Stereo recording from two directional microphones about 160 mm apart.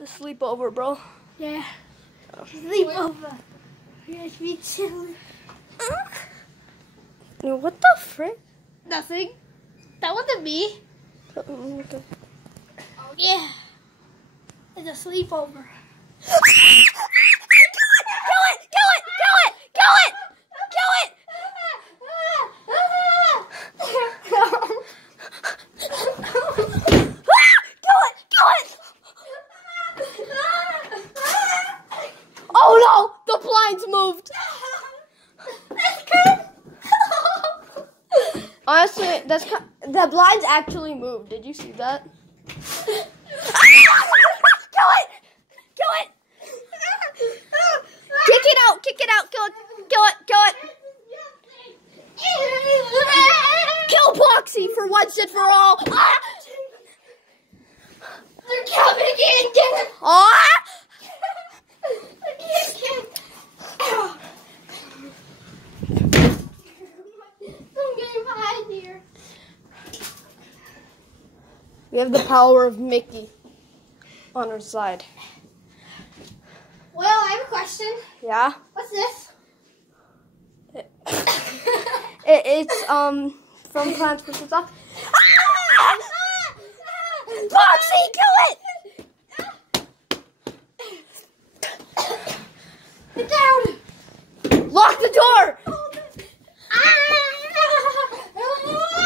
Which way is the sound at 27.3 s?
5° right (ahead or behind).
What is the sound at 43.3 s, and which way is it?
Screaming, 5° left (ahead or behind).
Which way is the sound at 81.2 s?
45° left (ahead or behind).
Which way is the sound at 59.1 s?
50° left (ahead or behind).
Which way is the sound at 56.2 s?
45° left (ahead or behind).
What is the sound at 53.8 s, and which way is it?
Speech, 30° left (ahead or behind).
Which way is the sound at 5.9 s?
15° left (ahead or behind).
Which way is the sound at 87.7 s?
20° left (ahead or behind).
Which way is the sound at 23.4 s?
Centre (ahead or behind).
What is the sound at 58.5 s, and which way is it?
Speech, 25° left (ahead or behind).